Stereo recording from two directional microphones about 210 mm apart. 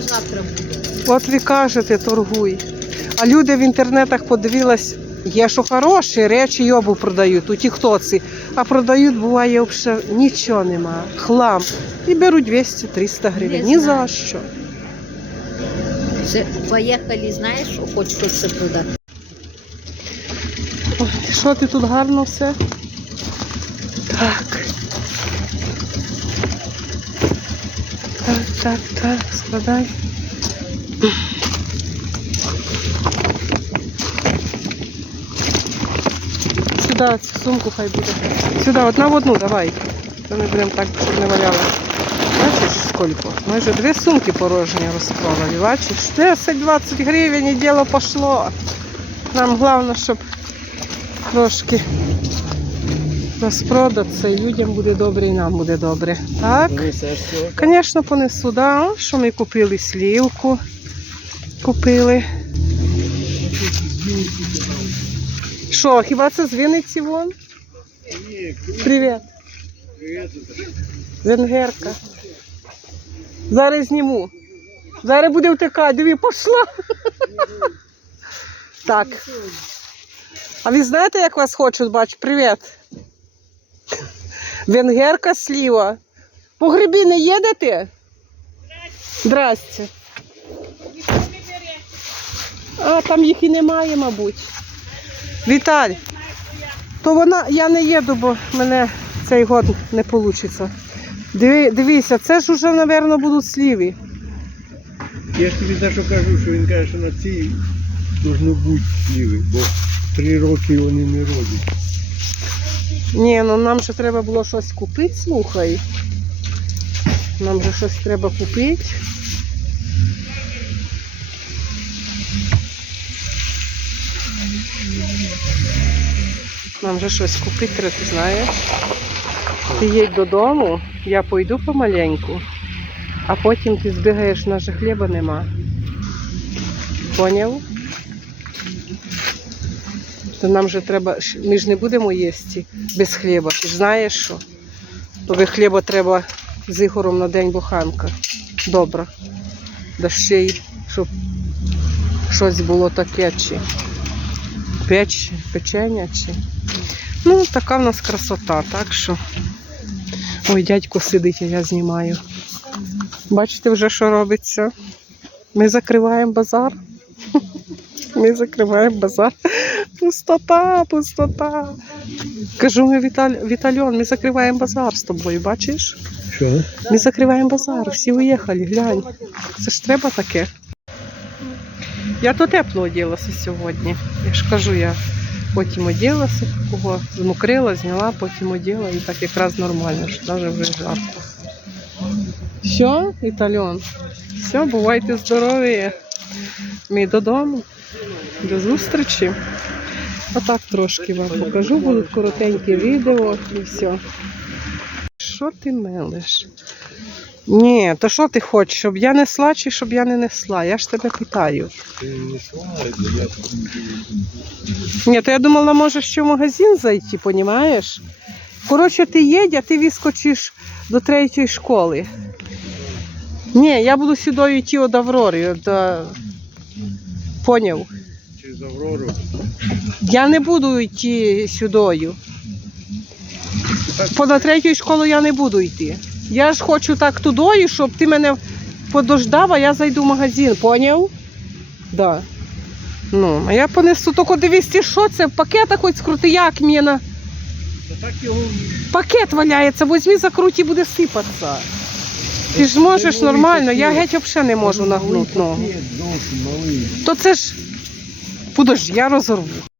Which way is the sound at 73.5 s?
15° right (ahead or behind).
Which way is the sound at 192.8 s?
30° right (ahead or behind).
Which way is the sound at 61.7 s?
Centre (ahead or behind).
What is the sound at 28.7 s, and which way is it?
Speech, 10° right (ahead or behind).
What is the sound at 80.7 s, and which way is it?
Speech, 15° right (ahead or behind).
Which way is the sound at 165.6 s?
5° right (ahead or behind).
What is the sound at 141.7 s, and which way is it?
Speech, 10° right (ahead or behind).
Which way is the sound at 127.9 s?
40° right (ahead or behind).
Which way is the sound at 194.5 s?
5° left (ahead or behind).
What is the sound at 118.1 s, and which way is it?
Speech, 5° right (ahead or behind).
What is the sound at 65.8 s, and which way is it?
Speech, 10° right (ahead or behind).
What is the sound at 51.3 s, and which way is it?
Speech, 20° right (ahead or behind).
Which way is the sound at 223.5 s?
Centre (ahead or behind).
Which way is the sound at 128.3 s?
40° right (ahead or behind).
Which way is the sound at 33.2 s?
45° right (ahead or behind).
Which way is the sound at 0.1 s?
45° left (ahead or behind).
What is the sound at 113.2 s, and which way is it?
Speech, 5° right (ahead or behind).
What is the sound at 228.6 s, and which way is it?
Speech, 45° right (ahead or behind).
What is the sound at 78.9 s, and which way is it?
Speech, 20° right (ahead or behind).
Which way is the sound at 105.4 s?
50° right (ahead or behind).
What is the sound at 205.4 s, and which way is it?
Speech, 5° right (ahead or behind).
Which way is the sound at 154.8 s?
5° right (ahead or behind).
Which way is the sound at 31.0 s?
10° right (ahead or behind).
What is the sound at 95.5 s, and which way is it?
Speech, 5° right (ahead or behind).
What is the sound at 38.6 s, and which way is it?
Speech, 10° right (ahead or behind).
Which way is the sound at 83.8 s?
15° right (ahead or behind).